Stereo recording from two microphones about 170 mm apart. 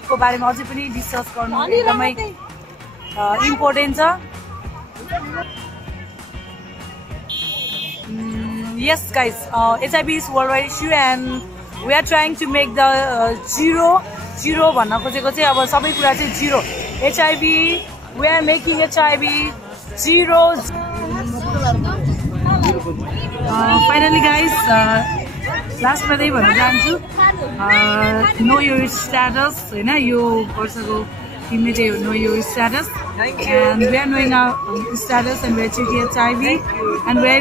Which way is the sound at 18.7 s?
20° left (ahead or behind).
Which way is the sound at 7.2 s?
25° right (ahead or behind).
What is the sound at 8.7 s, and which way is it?
A woman's voice, 5° left (ahead or behind).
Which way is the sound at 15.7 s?
20° left (ahead or behind).